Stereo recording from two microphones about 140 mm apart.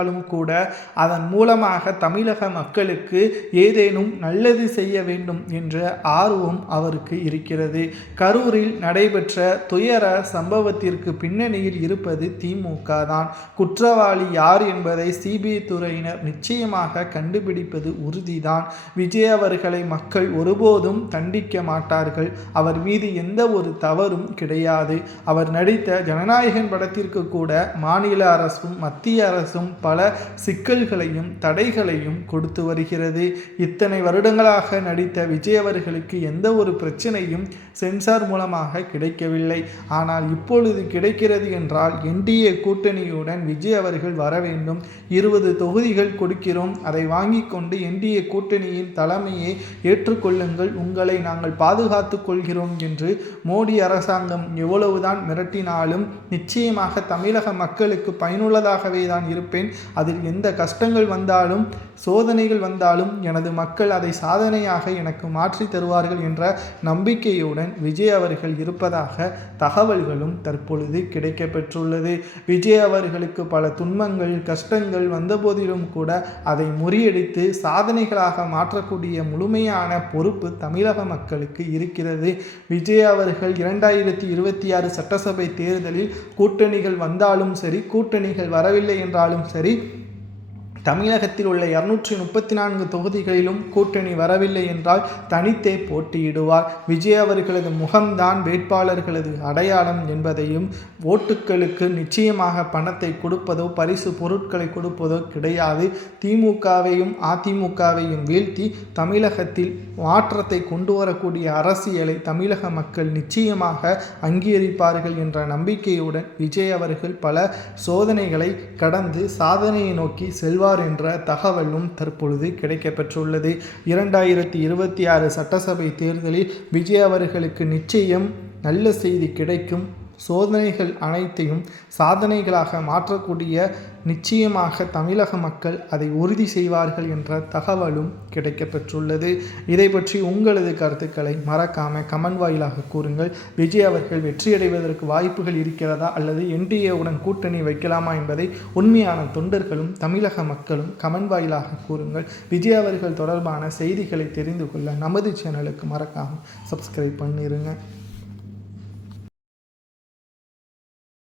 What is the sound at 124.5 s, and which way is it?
A man's voice, 10° left (ahead or behind).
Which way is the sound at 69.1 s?
15° left (ahead or behind).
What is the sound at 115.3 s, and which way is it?
Speech, 20° left (ahead or behind).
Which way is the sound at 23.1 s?
20° left (ahead or behind).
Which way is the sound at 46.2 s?
20° left (ahead or behind).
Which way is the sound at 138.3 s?
25° left (ahead or behind).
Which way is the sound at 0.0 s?
15° left (ahead or behind).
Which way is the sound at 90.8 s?
25° left (ahead or behind).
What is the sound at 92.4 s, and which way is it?
Speech, 25° left (ahead or behind).